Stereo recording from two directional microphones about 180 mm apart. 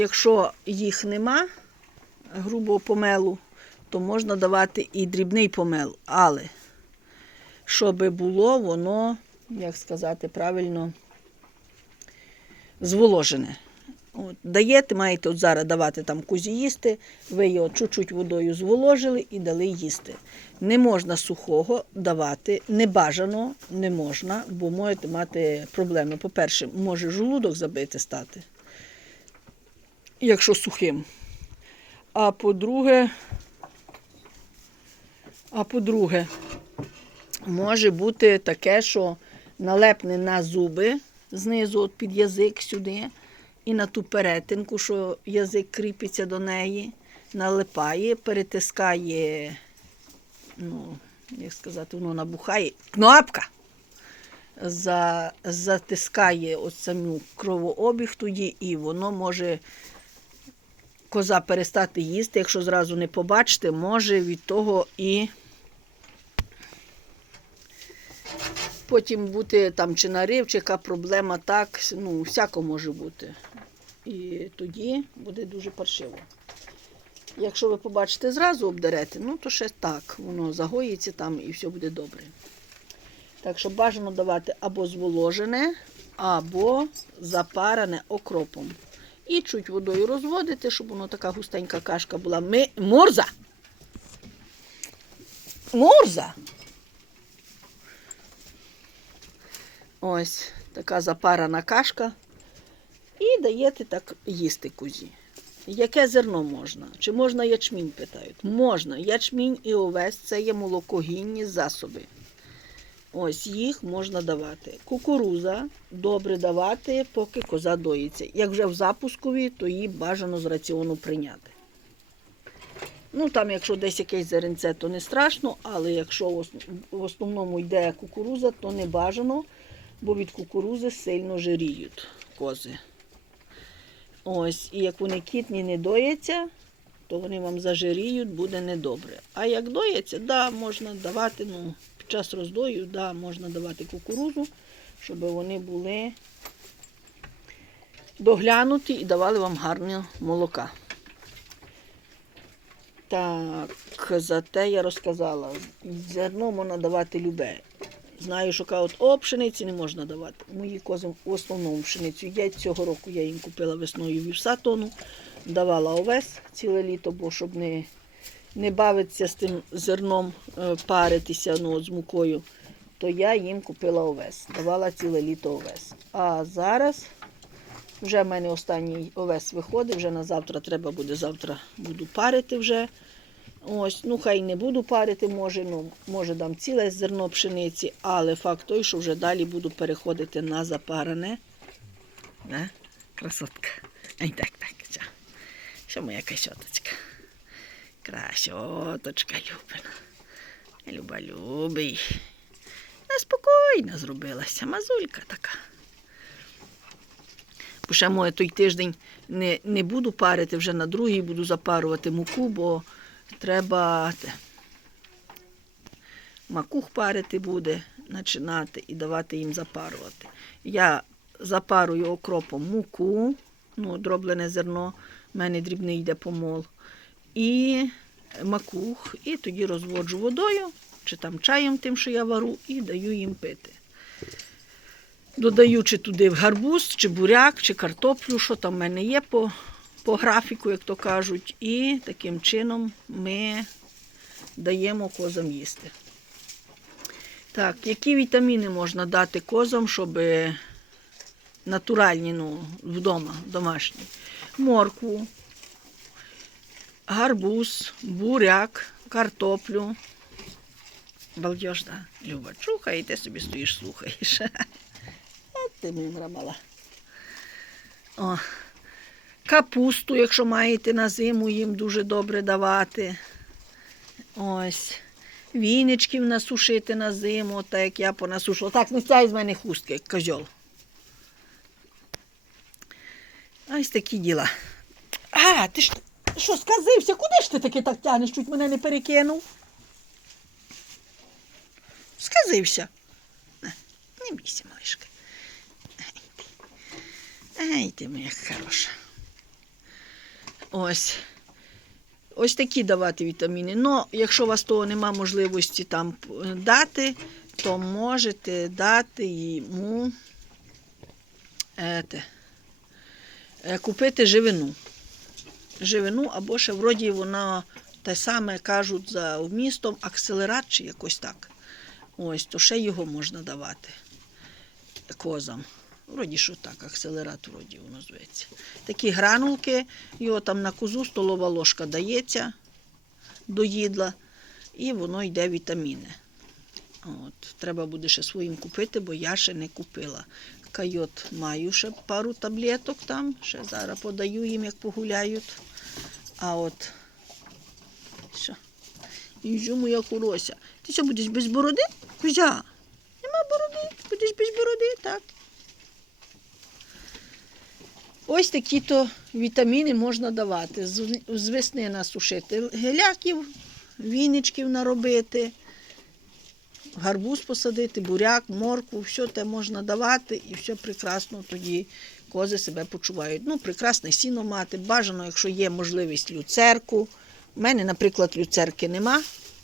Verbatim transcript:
Якщо їх нема, грубого помелу, то можна давати і дрібний помел. Але, щоб було воно, як сказати правильно, зволожене. От, даєте, маєте от зараз давати там кузі їсти, ви його чуть-чуть водою зволожили і дали їсти. Не можна сухого давати, небажано не можна, бо можете мати проблеми. По-перше, може желудок забити стати, якщо сухим. А по-друге, а по-друге, може бути таке, що налепне на зуби, знизу от під язик сюди, і на ту перетинку, що язик кріпиться до неї, налипає, перетискає, ну, як сказати, воно набухає, кнопка за, затискає от саму кровообіг тоді, і воно може, коза перестати їсти, якщо зразу не побачите, може від того і потім бути там чи нарив, чи яка проблема, так, ну, всяко може бути. І тоді буде дуже паршиво. Якщо ви побачите зразу обдерете, ну, то ще так, воно загоїться там і все буде добре. Так що бажано давати або зволожене, або запарене окропом. І чуть водою розводити, щоб воно така густенька кашка була. Ми... Мурза! Мурза! Ось така запарена кашка. І даєте так їсти кузі. Яке зерно можна? Чи можна ячмінь, питають? Можна. Ячмінь і овес – це є молокогінні засоби. Ось їх можна давати. Кукуруза добре давати, поки коза доїться. Як вже в запускові, то її бажано з раціону прийняти. Ну, там, якщо десь якесь зеренце, то не страшно, але якщо в основному йде кукуруза, то не бажано, бо від кукурузи сильно жиріють кози. Ось, і як вони кітні не дояться, то вони вам зажиріють, буде недобре. А як дояться, да, можна давати, ну, під час роздою, да, можна давати кукурузу, щоб вони були доглянуті і давали вам гарне молока. Так, за те я розказала. Зерно можна давати любе. Знаю, що кажуть, о, пшениці не можна давати. Мої кози в основному пшеницю їдять. Цього року я їм купила весною вівса тону, давала овес ціле літо, бо щоб не, не бавитися з тим зерном, паритися, ну, з мукою, то я їм купила овес. Давала ціле літо овес. А зараз вже в мене останній овес виходить, вже на завтра треба буде, завтра буду парити вже. Ось, ну, хай не буду парити, може, ну, може дам ціле зерно пшениці, але факт той, що вже далі буду переходити на запарене. Да? Красотка. Ай, так, так, що, що моя кашоточка. Красоточка любина. Люба-любий. Неспокійно зробилася, мазулька така. Бо ще моє той тиждень не, не буду парити, вже на другий буду запарувати муку, бо треба те, макух парити буде, починати і давати їм запарувати. Я запарую окропом муку, ну, дроблене зерно, в мене дрібний йде помол, і макух, і тоді розводжу водою, чи там чаєм тим, що я вару, і даю їм пити. Додаю чи туди гарбуз, чи буряк, чи картоплю, що там в мене є по, по графіку, як то кажуть, і таким чином ми даємо козам їсти. Так, які вітаміни можна дати козам, щоб натуральні, ну, вдома, домашні? Моркву, гарбуз, буряк, картоплю. Балдеж, да? Люба, чухай, і ти собі стоїш, слухаєш. Ти мені мрамала. О. Капусту, якщо маєте на зиму, їм дуже добре давати. Ось. Віничків насушити на зиму, так як я понасушила. Так, не ця із мене хустки, як козьол. Ось такі діла. А, ти ж що, сказився? Куди ж ти таки так тягнеш, чуть мене не перекинув? Сказився. Не бійся, малишка. Ай, ти моя хороша. Ось. Ось такі давати вітаміни. Ну, якщо у вас того нема можливості там дати, то можете дати йому ете, купити живину. Живину, або ще вроді вона те саме кажуть за вмістом акселерат чи якось так. Ось, то ще його можна давати козам. Вроді що так, акселерат вроді воно зветься. Такі гранулки, його там на козу столова ложка дається до їдла, і воно йде вітаміни. От. Треба буде ще своїм купити, бо я ще не купила. Койот маю ще пару таблеток там, ще зараз подаю їм, як погуляють. А от, що? Іжу, моя курося. Ти що, будеш без бороди? Кузя, нема бороди, будеш без бороди, так? Ось такі-то вітаміни можна давати. З весни насушити геляків, віничків наробити, гарбуз посадити, буряк, моркву, все те можна давати і все прекрасно тоді кози себе почувають. Ну, прекрасне сіно мати, бажано, якщо є можливість люцерку. У мене, наприклад, люцерки нема,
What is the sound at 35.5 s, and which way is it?
Speech, 10° left (ahead or behind).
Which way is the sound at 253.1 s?
20° right (ahead or behind).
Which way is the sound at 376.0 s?
10° right (ahead or behind).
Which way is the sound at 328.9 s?
15° left (ahead or behind).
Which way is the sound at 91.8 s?
30° right (ahead or behind).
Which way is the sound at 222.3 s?
10° right (ahead or behind).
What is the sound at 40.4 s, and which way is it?
Speech, 10° right (ahead or behind).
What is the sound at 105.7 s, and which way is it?
Speech, 15° right (ahead or behind).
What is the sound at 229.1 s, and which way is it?
Speech, 5° left (ahead or behind).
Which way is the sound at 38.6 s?
5° right (ahead or behind).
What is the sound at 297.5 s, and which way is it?
Speech, 15° left (ahead or behind).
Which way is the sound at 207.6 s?
5° left (ahead or behind).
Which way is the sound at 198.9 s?
10° left (ahead or behind).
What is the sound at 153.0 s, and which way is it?
Speech, 15° right (ahead or behind).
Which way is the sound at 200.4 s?
5° left (ahead or behind).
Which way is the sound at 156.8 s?
15° right (ahead or behind).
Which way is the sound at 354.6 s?
20° left (ahead or behind).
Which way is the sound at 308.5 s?
15° left (ahead or behind).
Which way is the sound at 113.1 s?
20° right (ahead or behind).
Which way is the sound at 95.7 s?
20° left (ahead or behind).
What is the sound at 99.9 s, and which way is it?
Speech, 20° right (ahead or behind).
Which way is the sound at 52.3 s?
10° left (ahead or behind).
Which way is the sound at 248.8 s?
5° right (ahead or behind).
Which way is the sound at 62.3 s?
40° right (ahead or behind).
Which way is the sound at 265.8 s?
25° left (ahead or behind).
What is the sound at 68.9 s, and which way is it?
Speech, 20° right (ahead or behind).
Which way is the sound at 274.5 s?
25° left (ahead or behind).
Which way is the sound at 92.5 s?
10° right (ahead or behind).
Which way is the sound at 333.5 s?
15° left (ahead or behind).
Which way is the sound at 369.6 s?
20° left (ahead or behind).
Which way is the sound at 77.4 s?
20° right (ahead or behind).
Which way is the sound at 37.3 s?
15° left (ahead or behind).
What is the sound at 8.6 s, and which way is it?
Speech, 35° right (ahead or behind).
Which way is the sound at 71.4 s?
10° right (ahead or behind).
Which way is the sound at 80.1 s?
25° right (ahead or behind).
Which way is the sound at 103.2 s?
25° right (ahead or behind).